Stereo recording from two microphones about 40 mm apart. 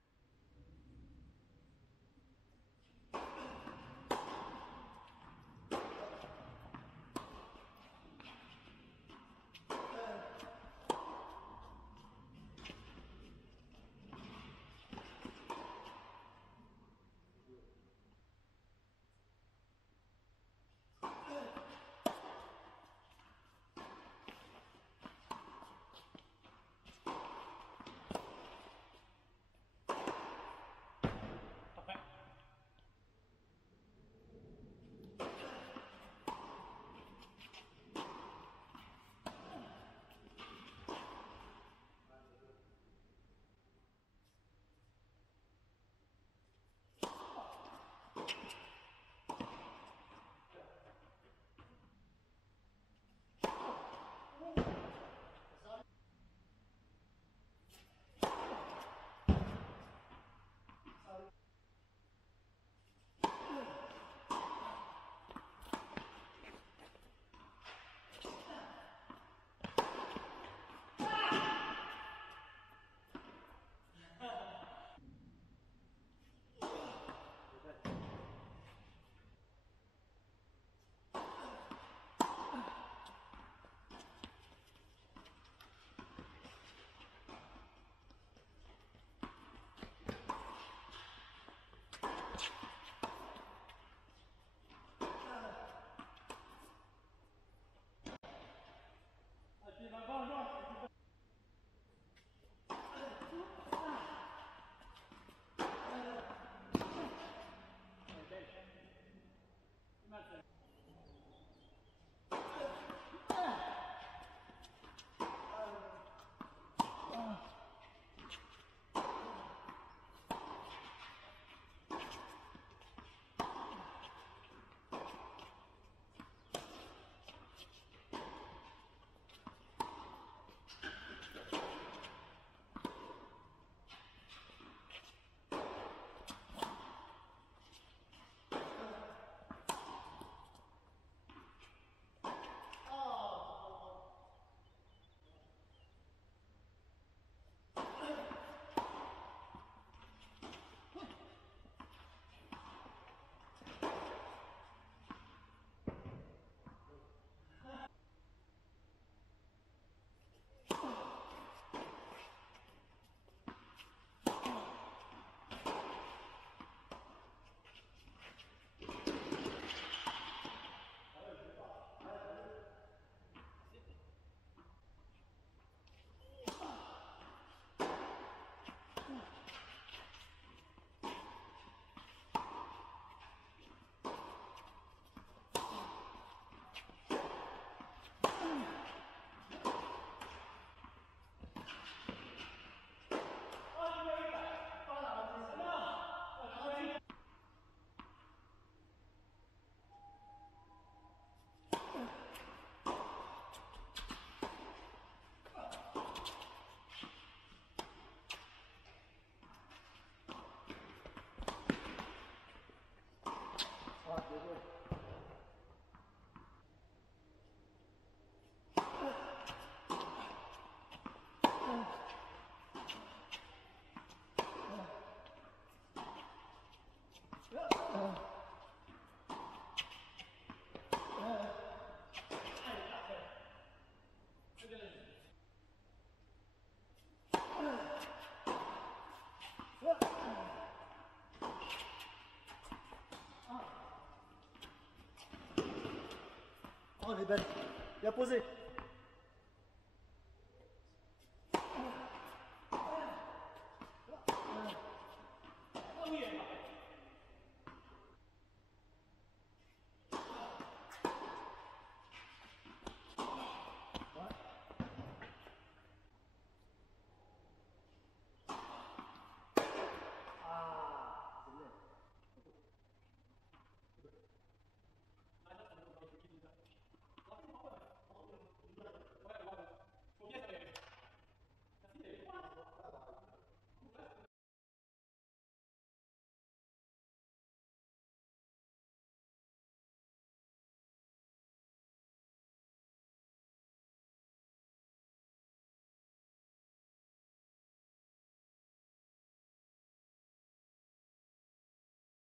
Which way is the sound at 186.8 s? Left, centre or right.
Centre.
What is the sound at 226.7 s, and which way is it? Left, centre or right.
Shuffle, centre.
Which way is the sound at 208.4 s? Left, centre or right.
Centre.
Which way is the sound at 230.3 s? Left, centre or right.
Centre.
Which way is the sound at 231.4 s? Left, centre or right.
Centre.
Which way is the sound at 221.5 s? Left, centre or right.
Centre.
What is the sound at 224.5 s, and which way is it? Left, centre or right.
Chop, centre.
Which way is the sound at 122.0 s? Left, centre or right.
Centre.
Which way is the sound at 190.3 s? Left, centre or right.
Centre.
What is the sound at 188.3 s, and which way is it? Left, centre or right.
Slam, centre.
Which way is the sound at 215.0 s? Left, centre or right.
Centre.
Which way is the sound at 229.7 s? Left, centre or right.
Centre.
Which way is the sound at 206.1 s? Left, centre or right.
Centre.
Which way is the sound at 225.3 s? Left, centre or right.
Centre.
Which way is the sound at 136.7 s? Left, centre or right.
Centre.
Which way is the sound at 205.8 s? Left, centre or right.
Centre.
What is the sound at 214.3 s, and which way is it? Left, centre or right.
Basketball bounce, centre.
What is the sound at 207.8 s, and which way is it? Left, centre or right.
Chop, centre.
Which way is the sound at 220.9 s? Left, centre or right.
Centre.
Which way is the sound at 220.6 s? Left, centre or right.
Centre.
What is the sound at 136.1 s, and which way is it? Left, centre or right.
Arrow, centre.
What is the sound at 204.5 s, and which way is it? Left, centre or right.
Slam, centre.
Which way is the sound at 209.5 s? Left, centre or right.
Centre.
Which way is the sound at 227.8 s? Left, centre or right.
Centre.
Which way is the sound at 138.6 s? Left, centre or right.
Centre.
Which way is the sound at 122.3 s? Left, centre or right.
Centre.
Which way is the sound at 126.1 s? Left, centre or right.
Centre.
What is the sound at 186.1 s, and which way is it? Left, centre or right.
Walk, centre.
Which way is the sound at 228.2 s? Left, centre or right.
Centre.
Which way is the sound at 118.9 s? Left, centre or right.
Centre.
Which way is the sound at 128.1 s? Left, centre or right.
Centre.